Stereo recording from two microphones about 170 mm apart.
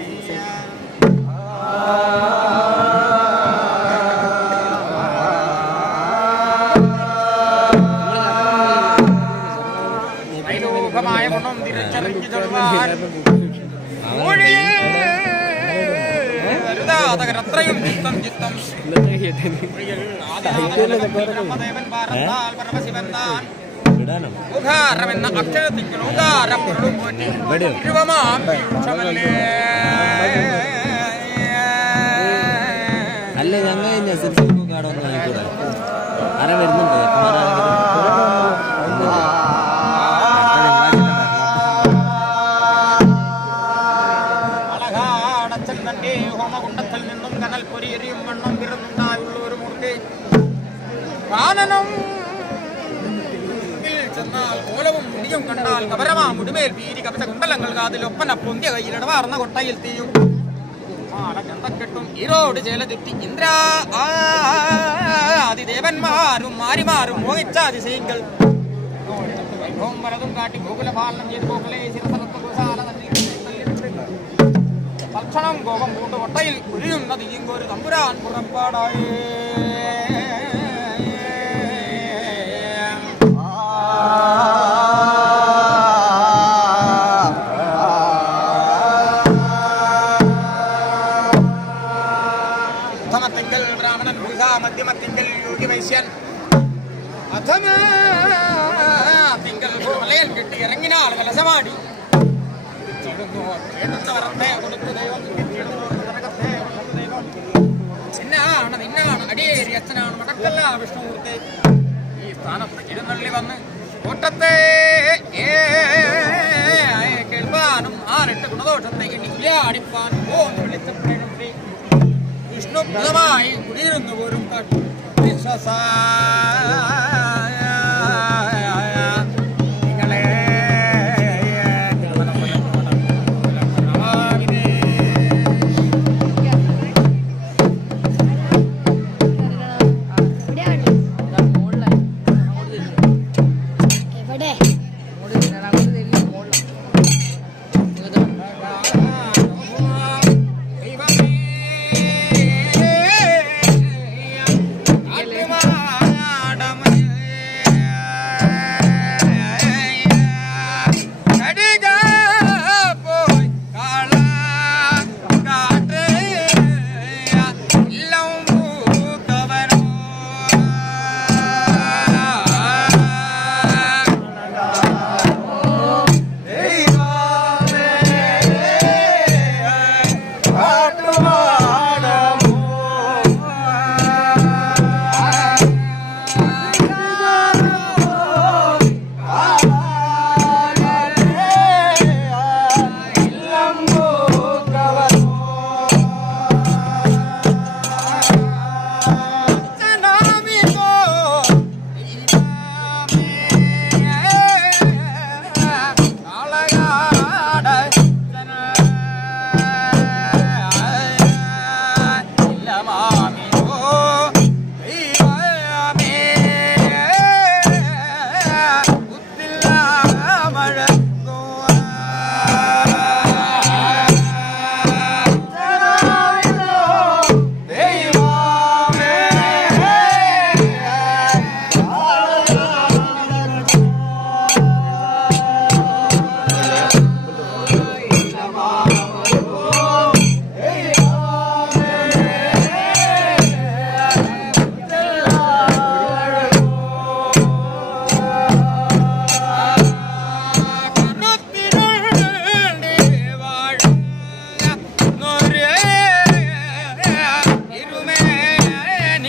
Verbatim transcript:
അല്ലേ ഞങ്ങൾ കാടൊന്നും ആയിക്കൂടാ ആരാ വരുന്നുണ്ട് അളകാടച്ചന്റെ ഹോമകുണ്ടത്തിൽ നിന്നും കനൽ പൊരിയെറിയും വണ്ണം പിറന്നുണ്ടായുള്ള ഒരു മൂർത്തി കാനനം ചെന്നാൽ കോലവും മുടിയും കണ്ടാൽ കപരമാ മുടിമേൽ പീരി കപച്ച കുണ്ടലങ്ങൾ കാതിൽ ഒപ്പന പൊന്തിയ കയ്യിൽ ഇടവാർന്ന കൊട്ടയിൽ തീയും ചന്തക്കെട്ടും ഈരോട് ചേല ചുറ്റി ഇന്ദ്ര ആദിദേവന്മാരും മാരിമാരും മോഹിച്ചാതിശയങ്ങൾ വലതും കാട്ടി ഗോകുലപാലനം ചെയ്ത് ഗോകുലേ തൽക്ഷണം കോപം പൂണ്ട് കൊട്ടയിൽ ഒഴിയുന്ന തീയുങ്കോരു തമ്പുരാൻ പുറപ്പാടായേ പ്രഥമത്തിങ്കൽ ബ്രാഹ്മണൻ മധ്യമത്തിങ്കൽ യോഗി വൈശ്യൻ അഥമത്തിങ്കൽ മലയൻ കിട്ടി ഇറങ്ങിനാൽ കലശമാടി കൊടുത്തു ദൈവം നിന്നാണ് നിന്നാണ് അടിയേരി അച്ഛനാണ് മടക്കല്ല വിഷ്ണുമൂർത്തി ഈ സ്ഥാനത്ത് ഇരുന്നള്ളി വന്ന് കൂട്ടത്തെ കേൾപ്പാനും ആറിട്ട് ഗുണദോഷത്തെ അടിപ്പാനും പോന്ന് വിളിച്ചപ്പോഴും വിഷ്ണുപ്രദമായി കുടിയിരുന്നു പോരും വിശ്വസ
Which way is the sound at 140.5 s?
45° right (ahead or behind).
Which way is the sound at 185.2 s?
15° left (ahead or behind).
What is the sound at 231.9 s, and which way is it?
Music, 35° left (ahead or behind).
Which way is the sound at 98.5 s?
35° left (ahead or behind).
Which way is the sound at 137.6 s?
30° left (ahead or behind).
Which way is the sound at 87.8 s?
10° left (ahead or behind).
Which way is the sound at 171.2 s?
Centre (ahead or behind).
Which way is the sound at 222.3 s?
Centre (ahead or behind).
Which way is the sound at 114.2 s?
5° left (ahead or behind).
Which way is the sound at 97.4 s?
40° left (ahead or behind).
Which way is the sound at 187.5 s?
20° left (ahead or behind).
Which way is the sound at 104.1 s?
35° left (ahead or behind).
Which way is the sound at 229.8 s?
5° left (ahead or behind).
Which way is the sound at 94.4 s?
40° left (ahead or behind).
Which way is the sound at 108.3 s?
40° left (ahead or behind).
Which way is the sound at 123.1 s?
25° left (ahead or behind).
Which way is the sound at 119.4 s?
30° left (ahead or behind).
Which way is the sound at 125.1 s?
35° left (ahead or behind).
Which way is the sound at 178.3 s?
45° left (ahead or behind).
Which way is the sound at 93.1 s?
25° left (ahead or behind).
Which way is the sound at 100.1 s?
40° left (ahead or behind).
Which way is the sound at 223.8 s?
10° left (ahead or behind).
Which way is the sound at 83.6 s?
10° right (ahead or behind).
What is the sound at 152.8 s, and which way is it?
Music, 50° left (ahead or behind).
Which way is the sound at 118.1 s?
25° left (ahead or behind).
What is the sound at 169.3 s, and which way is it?
Music, 5° right (ahead or behind).